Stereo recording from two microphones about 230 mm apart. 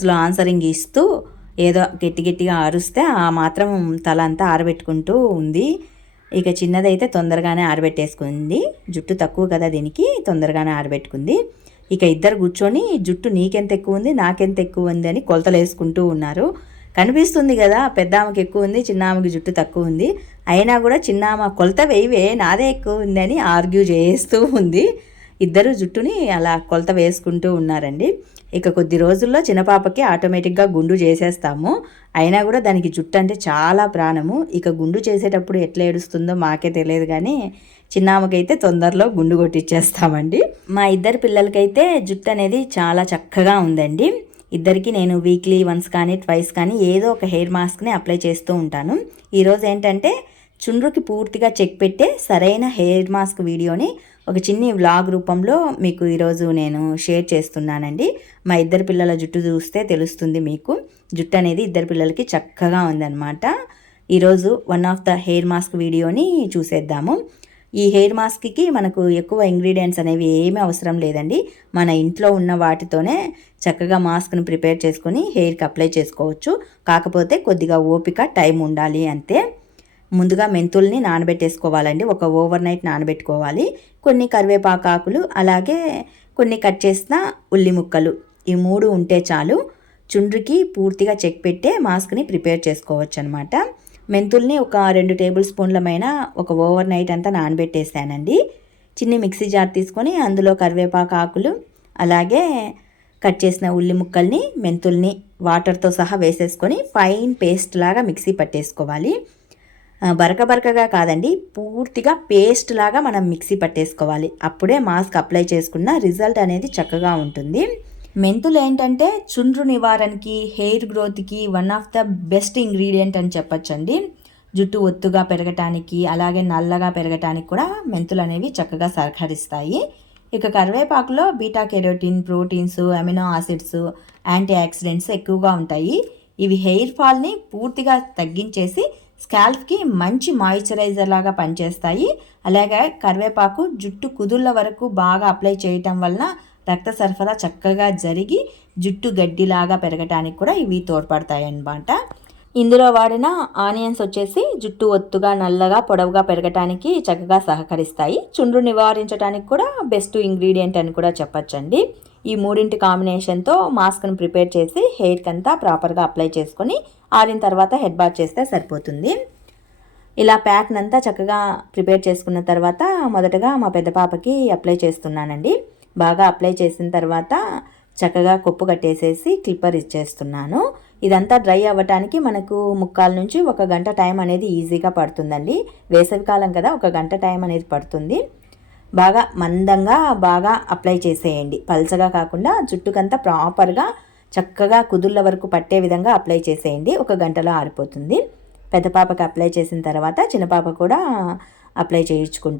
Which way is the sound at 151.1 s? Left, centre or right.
Centre.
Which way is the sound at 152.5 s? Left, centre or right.
Centre.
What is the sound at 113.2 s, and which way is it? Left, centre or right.
Speech, centre.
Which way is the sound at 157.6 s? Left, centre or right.
Centre.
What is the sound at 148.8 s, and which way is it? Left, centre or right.
Speech, centre.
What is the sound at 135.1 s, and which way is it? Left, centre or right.
Speech, centre.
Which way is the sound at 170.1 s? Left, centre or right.
Centre.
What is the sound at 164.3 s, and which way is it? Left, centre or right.
A woman's voice, centre.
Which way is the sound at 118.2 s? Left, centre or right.
Centre.